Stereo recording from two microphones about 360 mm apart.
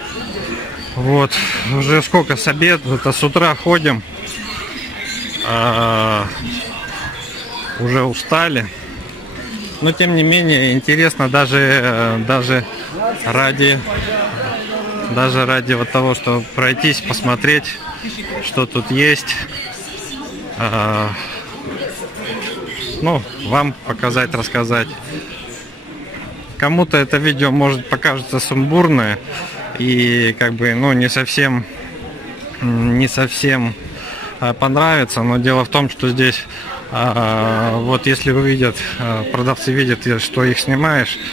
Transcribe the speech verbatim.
Вот, уже сколько, с обеда, это с утра ходим. А, уже устали. Но тем не менее интересно даже, даже ради, даже ради вот того, чтобы пройтись, посмотреть, что тут есть. А, ну, вам показать, рассказать. Кому-то это видео может покажется сумбурное и как бы, ну, не совсем, не совсем понравится, но дело в том, что здесь, вот если увидят, продавцы видят, что их снимаешь,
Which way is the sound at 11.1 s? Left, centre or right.
Centre.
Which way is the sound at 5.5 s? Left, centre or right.
Centre.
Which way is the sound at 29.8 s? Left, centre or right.
Left.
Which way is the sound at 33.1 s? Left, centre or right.
Centre.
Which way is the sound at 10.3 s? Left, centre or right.
Left.